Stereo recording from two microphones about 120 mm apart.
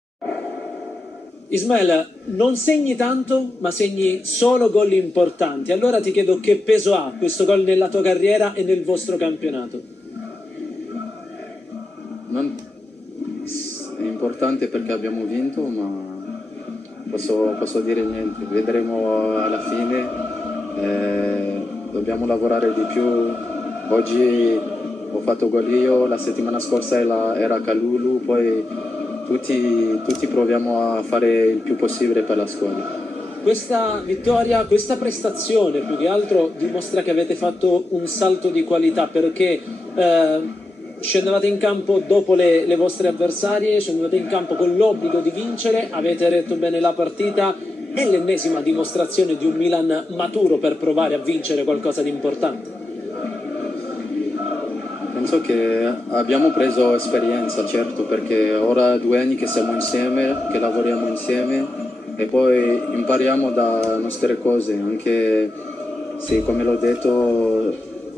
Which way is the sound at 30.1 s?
5° left (ahead or behind).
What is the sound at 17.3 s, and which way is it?
Speech, 10° left (ahead or behind).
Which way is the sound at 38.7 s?
Centre (ahead or behind).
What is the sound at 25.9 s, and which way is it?
Speech, 10° left (ahead or behind).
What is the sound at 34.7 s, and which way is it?
Speech, 15° left (ahead or behind).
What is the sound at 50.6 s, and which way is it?
A man's voice, centre (ahead or behind).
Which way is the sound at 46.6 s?
Centre (ahead or behind).